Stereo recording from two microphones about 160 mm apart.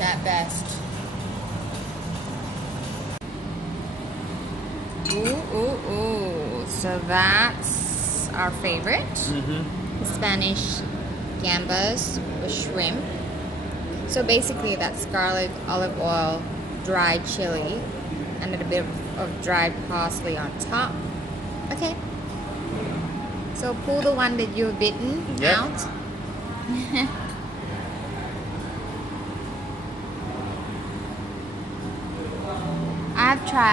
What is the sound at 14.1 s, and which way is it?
A woman's voice, 10° right (ahead or behind).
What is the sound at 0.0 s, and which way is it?
Vehicle, 50° right (ahead or behind).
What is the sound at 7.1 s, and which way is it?
A woman's voice, 15° right (ahead or behind).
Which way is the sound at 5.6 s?
10° right (ahead or behind).